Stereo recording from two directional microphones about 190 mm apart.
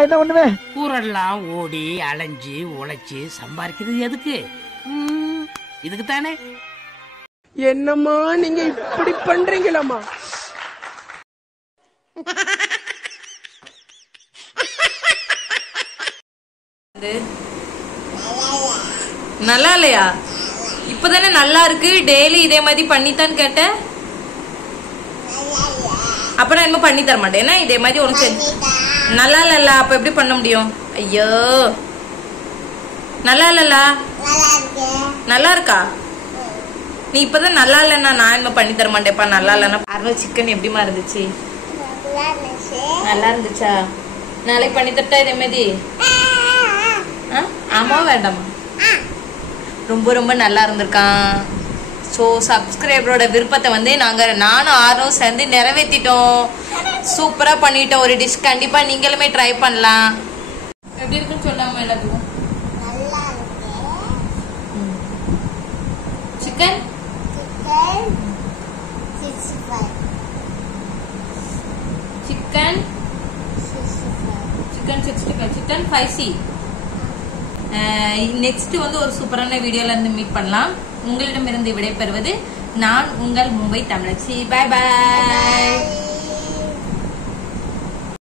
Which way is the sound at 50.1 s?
Centre (ahead or behind).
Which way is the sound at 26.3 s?
10° right (ahead or behind).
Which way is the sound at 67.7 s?
15° right (ahead or behind).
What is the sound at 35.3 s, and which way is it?
A woman's voice, 10° right (ahead or behind).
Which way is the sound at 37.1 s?
10° right (ahead or behind).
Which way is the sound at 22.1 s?
5° right (ahead or behind).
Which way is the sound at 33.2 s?
10° right (ahead or behind).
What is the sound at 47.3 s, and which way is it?
A woman's voice, 10° right (ahead or behind).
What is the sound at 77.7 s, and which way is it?
A woman's voice, centre (ahead or behind).